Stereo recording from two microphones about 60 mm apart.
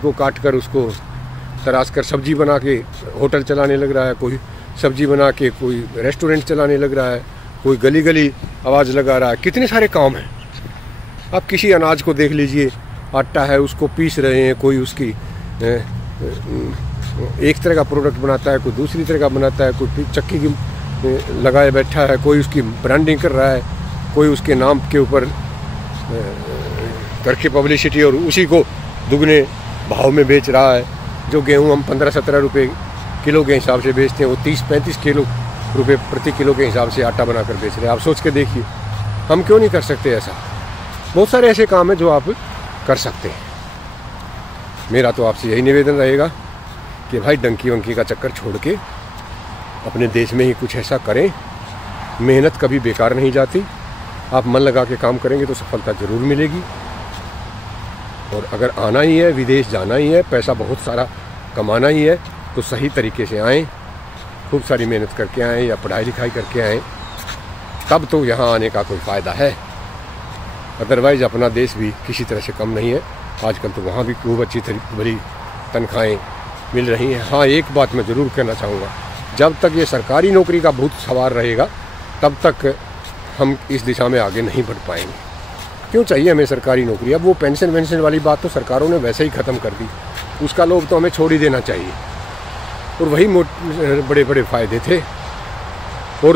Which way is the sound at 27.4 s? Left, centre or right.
Centre.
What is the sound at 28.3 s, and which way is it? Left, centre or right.
Speech, centre.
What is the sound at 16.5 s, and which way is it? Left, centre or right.
Speech, centre.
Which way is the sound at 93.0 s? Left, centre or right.
Centre.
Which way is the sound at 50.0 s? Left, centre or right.
Centre.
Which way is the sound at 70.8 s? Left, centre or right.
Centre.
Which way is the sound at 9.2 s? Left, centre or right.
Centre.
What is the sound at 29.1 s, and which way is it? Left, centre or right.
Speech, right.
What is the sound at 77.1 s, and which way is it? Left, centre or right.
Speech, centre.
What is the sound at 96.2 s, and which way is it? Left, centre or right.
Speech, centre.